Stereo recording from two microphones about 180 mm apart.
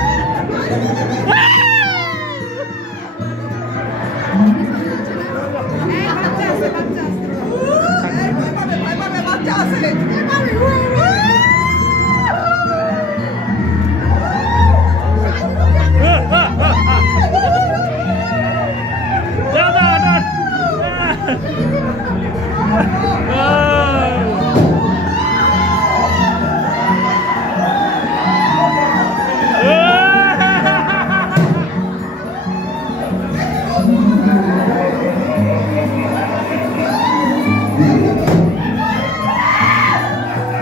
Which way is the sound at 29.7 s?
10° right (ahead or behind).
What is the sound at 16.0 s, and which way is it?
Music, 25° right (ahead or behind).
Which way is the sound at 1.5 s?
40° right (ahead or behind).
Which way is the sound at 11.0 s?
70° left (ahead or behind).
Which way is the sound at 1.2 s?
25° right (ahead or behind).